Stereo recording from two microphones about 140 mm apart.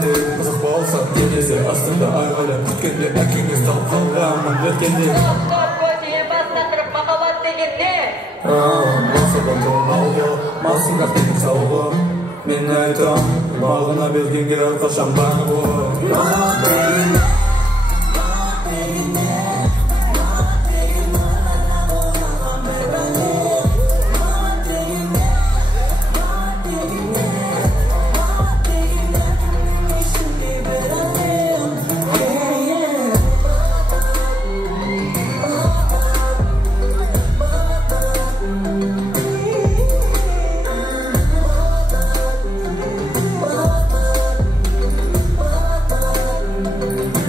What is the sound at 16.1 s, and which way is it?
Music, 30° right (ahead or behind).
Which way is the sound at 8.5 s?
30° right (ahead or behind).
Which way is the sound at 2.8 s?
35° right (ahead or behind).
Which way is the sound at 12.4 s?
30° right (ahead or behind).